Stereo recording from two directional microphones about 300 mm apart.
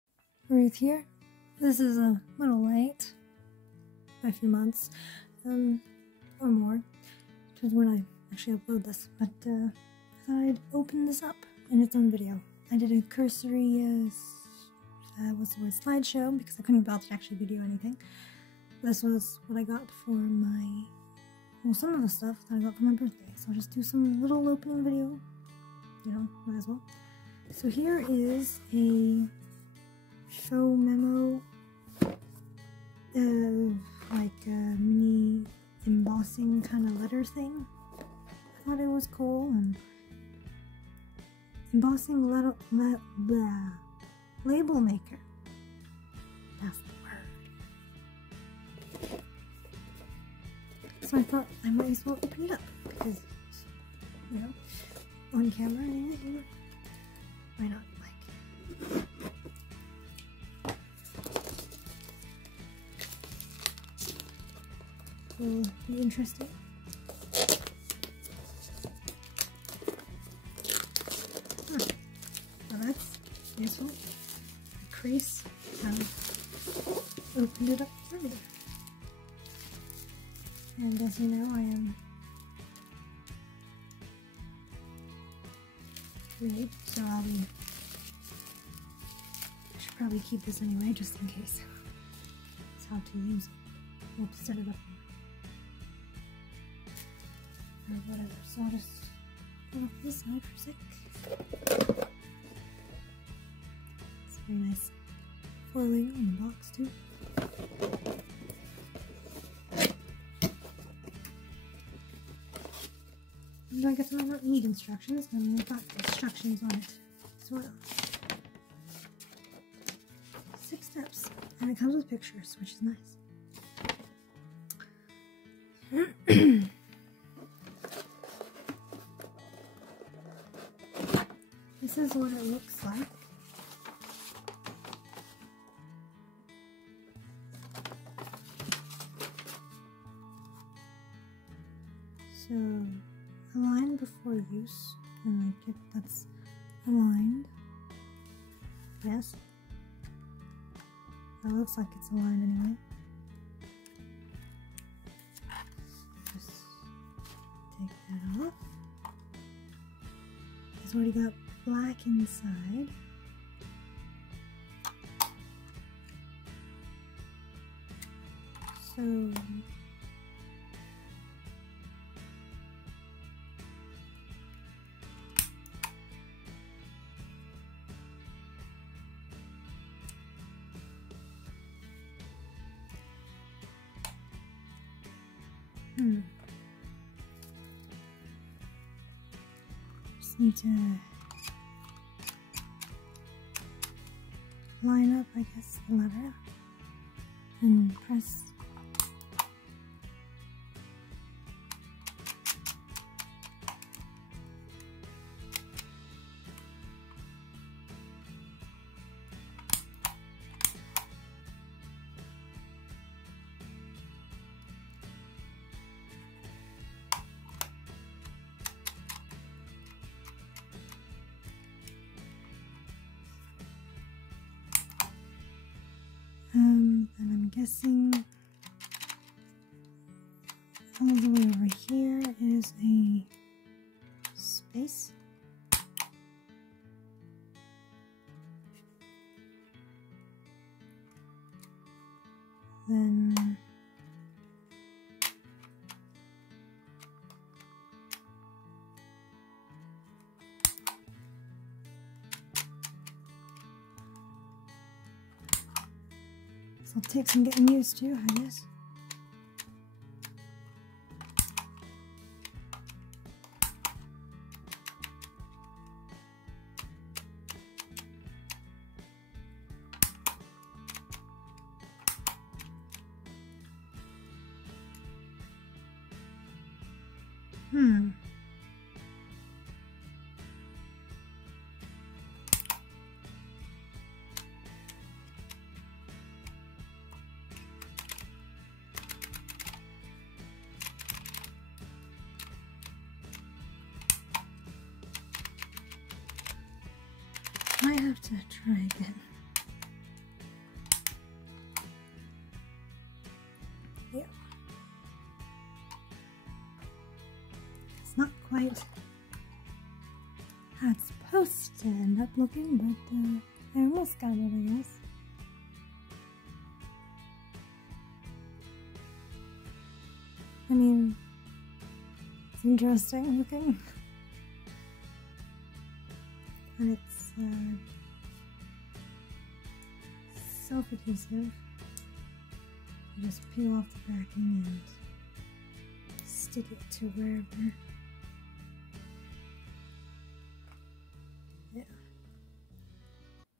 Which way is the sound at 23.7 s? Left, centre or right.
Left.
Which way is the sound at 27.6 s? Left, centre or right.
Left.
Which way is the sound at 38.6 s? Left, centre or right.
Left.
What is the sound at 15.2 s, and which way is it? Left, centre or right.
Speech, left.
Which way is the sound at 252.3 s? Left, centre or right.
Centre.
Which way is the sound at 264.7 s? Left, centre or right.
Left.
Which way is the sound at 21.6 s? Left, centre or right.
Left.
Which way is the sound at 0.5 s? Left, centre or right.
Left.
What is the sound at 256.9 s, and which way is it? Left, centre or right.
Speech, left.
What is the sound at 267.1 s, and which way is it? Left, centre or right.
Music, left.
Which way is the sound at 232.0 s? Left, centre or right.
Left.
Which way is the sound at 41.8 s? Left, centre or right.
Left.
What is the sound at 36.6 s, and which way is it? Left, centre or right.
A woman's voice, left.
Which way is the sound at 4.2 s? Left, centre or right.
Left.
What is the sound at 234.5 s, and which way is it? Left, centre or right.
Music, left.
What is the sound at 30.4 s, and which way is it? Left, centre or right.
A woman's voice, left.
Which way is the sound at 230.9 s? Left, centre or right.
Left.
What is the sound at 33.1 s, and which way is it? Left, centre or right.
A woman's voice, left.